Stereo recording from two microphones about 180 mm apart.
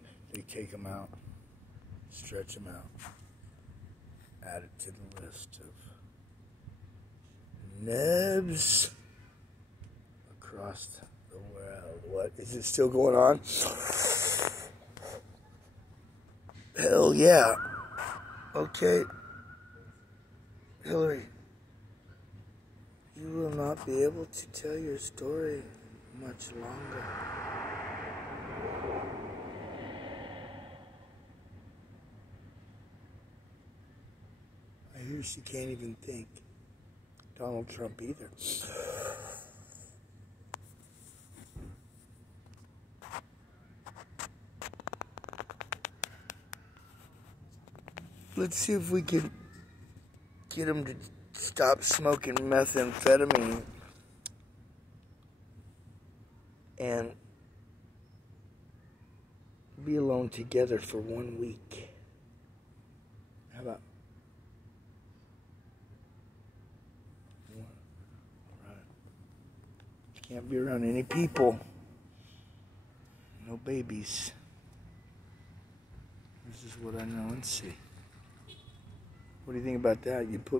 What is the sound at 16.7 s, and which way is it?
Speech, 10° right (ahead or behind).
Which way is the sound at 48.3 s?
Centre (ahead or behind).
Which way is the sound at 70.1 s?
10° right (ahead or behind).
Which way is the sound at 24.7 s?
5° right (ahead or behind).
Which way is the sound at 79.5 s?
5° right (ahead or behind).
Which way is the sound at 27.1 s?
15° left (ahead or behind).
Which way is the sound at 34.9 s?
40° right (ahead or behind).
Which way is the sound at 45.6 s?
45° left (ahead or behind).